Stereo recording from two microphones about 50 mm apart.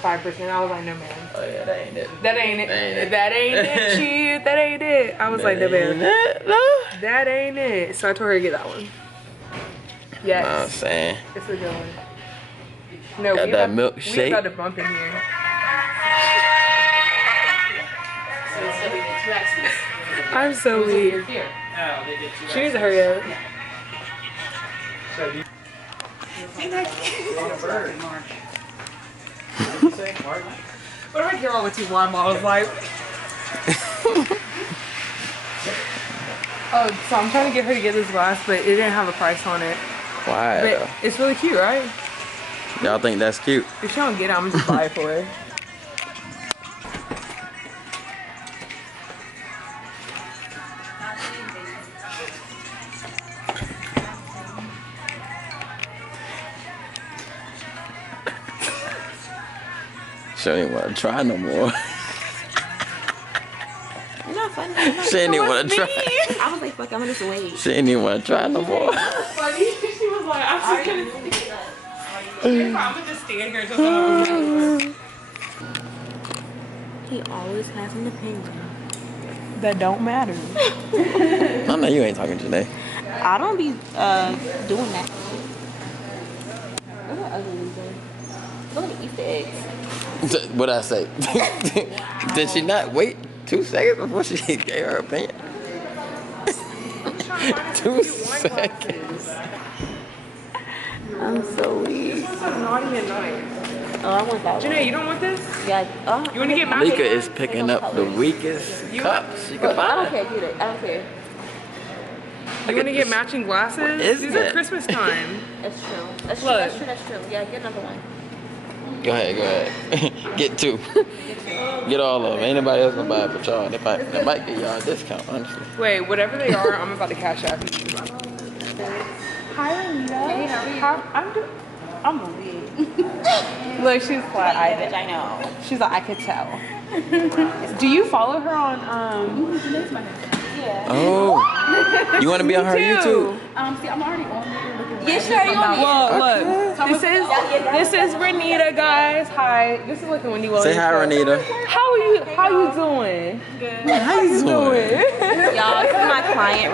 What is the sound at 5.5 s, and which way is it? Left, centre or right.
Speech, left.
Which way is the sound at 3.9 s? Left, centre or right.
Centre.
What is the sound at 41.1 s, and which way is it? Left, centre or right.
Speech, left.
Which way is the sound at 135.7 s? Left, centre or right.
Centre.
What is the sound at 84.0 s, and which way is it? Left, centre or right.
Speech, centre.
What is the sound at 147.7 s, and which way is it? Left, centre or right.
A woman's voice, right.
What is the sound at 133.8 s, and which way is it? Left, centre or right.
Speech, centre.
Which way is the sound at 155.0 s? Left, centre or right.
Left.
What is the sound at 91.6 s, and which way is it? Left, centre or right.
A man's voice, centre.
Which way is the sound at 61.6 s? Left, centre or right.
Centre.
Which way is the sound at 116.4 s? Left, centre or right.
Centre.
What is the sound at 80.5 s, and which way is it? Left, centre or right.
Speech, left.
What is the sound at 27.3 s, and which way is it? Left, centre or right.
Speech, left.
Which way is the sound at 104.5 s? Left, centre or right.
Left.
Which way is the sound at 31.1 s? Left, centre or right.
Centre.